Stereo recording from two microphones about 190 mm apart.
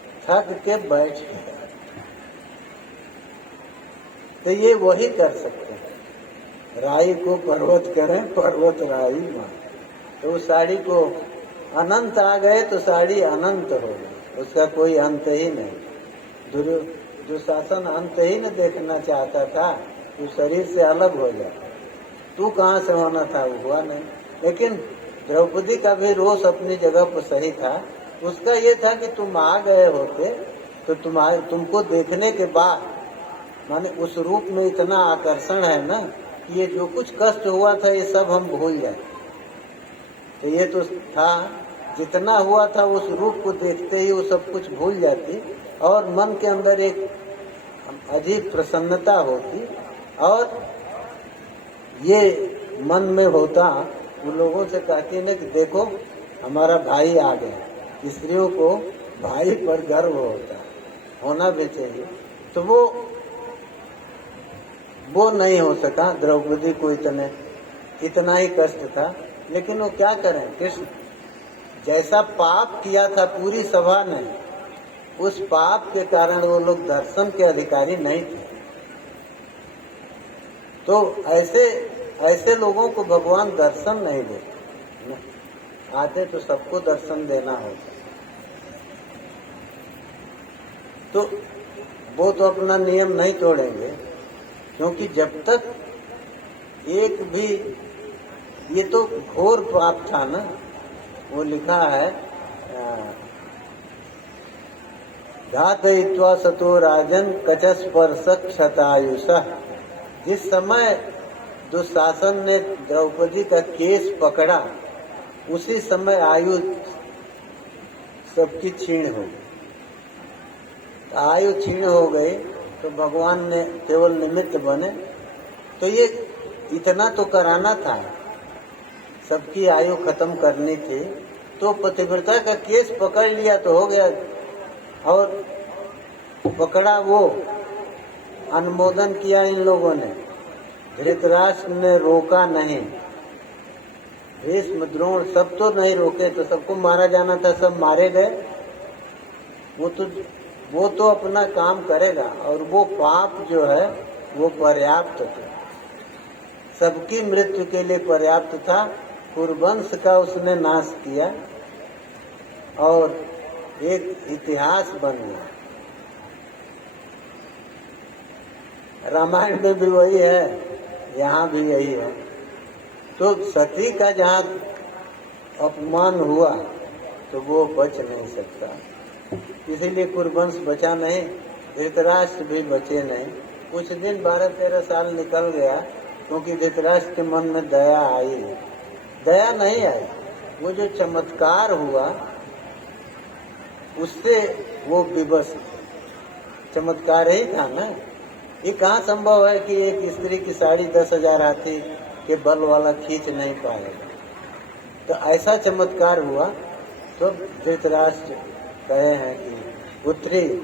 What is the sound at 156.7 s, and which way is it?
A man's voice, 30° left (ahead or behind).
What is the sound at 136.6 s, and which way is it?
A man's voice, 30° left (ahead or behind).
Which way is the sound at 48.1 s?
30° left (ahead or behind).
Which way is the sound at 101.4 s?
30° left (ahead or behind).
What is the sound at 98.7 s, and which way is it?
A man's voice, 30° left (ahead or behind).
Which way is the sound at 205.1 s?
30° left (ahead or behind).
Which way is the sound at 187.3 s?
30° left (ahead or behind).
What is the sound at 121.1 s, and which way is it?
A man's voice, 30° left (ahead or behind).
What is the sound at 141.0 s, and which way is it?
A man's voice, 30° left (ahead or behind).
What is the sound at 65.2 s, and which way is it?
A man's voice, 30° left (ahead or behind).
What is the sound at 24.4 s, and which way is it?
A man's voice, 30° left (ahead or behind).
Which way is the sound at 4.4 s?
30° left (ahead or behind).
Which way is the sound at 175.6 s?
30° left (ahead or behind).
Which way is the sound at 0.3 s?
30° left (ahead or behind).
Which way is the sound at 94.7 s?
30° left (ahead or behind).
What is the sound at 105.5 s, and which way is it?
A man's voice, 30° left (ahead or behind).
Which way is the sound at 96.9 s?
30° left (ahead or behind).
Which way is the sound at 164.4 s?
30° left (ahead or behind).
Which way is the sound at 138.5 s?
30° left (ahead or behind).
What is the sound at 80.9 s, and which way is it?
A man's voice, 30° left (ahead or behind).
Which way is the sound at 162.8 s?
30° left (ahead or behind).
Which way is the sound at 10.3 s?
30° left (ahead or behind).